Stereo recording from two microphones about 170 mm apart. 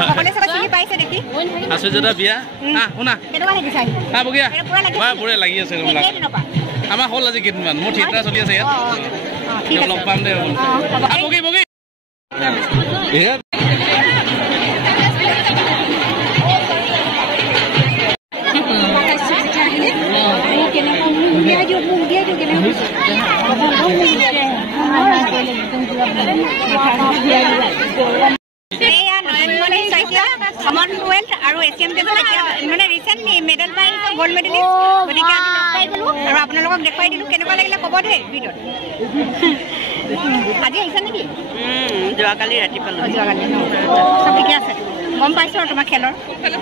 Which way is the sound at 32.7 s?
10° right (ahead or behind).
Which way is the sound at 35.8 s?
15° right (ahead or behind).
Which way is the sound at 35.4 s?
20° left (ahead or behind).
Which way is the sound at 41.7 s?
10° left (ahead or behind).